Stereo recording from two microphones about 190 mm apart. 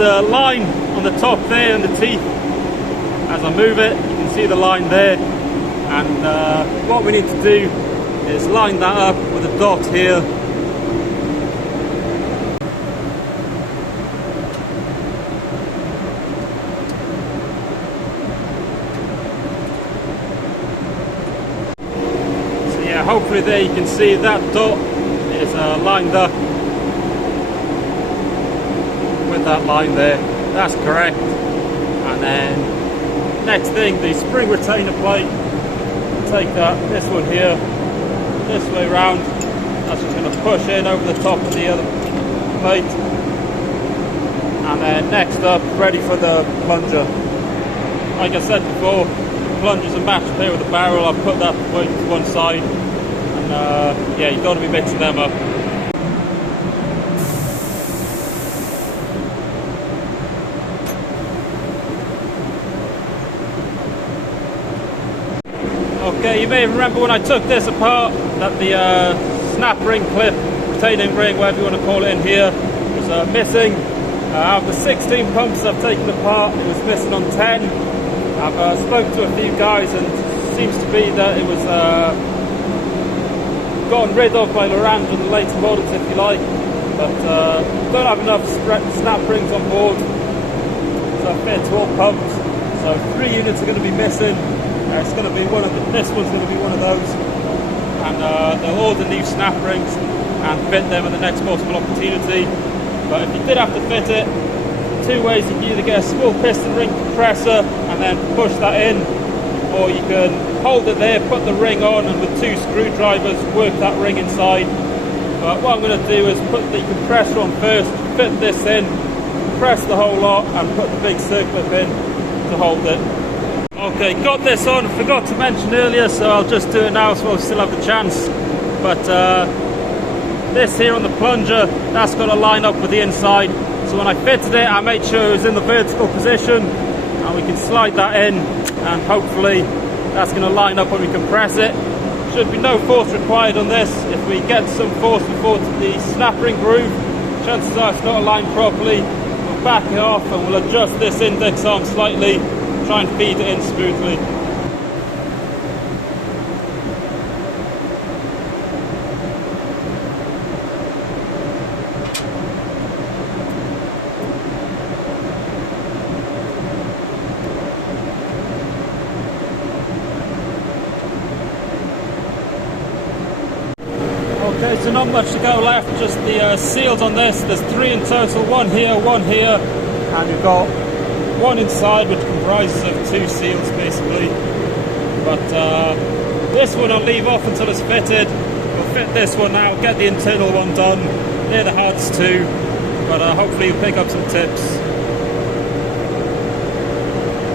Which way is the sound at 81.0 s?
10° left (ahead or behind).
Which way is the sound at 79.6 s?
10° left (ahead or behind).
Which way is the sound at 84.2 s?
10° left (ahead or behind).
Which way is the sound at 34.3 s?
15° right (ahead or behind).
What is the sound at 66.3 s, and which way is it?
Speech, centre (ahead or behind).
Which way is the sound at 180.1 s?
15° right (ahead or behind).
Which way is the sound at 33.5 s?
Centre (ahead or behind).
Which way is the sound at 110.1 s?
5° left (ahead or behind).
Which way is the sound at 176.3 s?
35° right (ahead or behind).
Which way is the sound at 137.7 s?
10° left (ahead or behind).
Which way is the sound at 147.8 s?
10° left (ahead or behind).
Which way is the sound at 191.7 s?
50° right (ahead or behind).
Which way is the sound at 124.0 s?
Centre (ahead or behind).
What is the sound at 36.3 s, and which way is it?
Speech, 10° left (ahead or behind).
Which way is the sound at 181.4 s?
30° right (ahead or behind).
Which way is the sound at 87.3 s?
10° left (ahead or behind).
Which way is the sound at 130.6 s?
5° left (ahead or behind).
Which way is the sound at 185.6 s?
30° right (ahead or behind).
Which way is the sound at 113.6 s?
5° left (ahead or behind).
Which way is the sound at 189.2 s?
55° right (ahead or behind).